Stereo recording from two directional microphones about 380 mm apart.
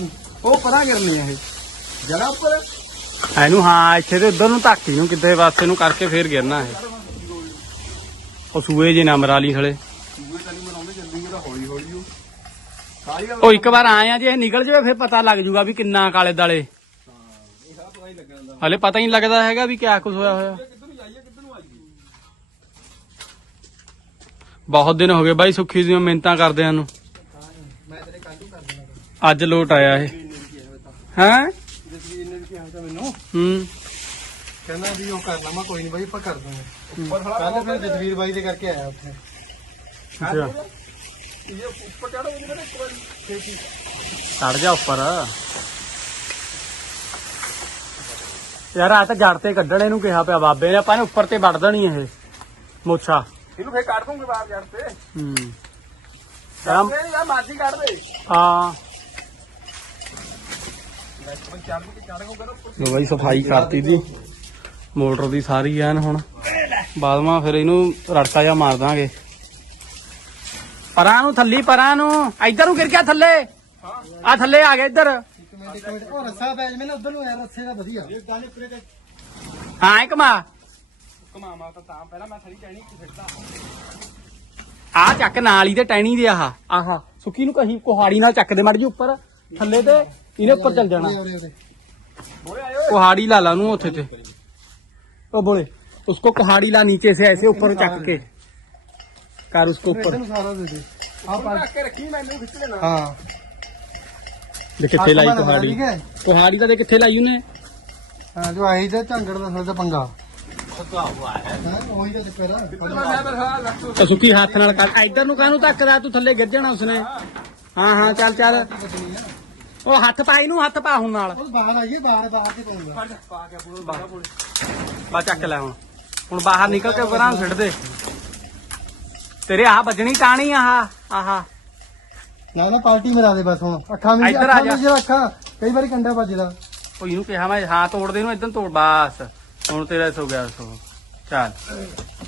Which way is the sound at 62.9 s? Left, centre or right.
Centre.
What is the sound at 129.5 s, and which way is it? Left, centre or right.
Speech, centre.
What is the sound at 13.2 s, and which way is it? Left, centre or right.
Speech, centre.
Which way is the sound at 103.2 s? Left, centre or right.
Left.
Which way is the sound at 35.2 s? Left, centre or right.
Centre.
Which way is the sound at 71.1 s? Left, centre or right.
Centre.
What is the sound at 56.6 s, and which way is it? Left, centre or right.
Speech, centre.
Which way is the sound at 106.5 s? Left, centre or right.
Centre.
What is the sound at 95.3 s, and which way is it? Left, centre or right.
Speech, centre.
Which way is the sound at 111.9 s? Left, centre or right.
Left.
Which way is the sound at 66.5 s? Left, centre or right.
Right.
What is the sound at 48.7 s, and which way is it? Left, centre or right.
Speech, centre.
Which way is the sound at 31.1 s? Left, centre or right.
Centre.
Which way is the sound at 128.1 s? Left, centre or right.
Centre.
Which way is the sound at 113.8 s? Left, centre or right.
Centre.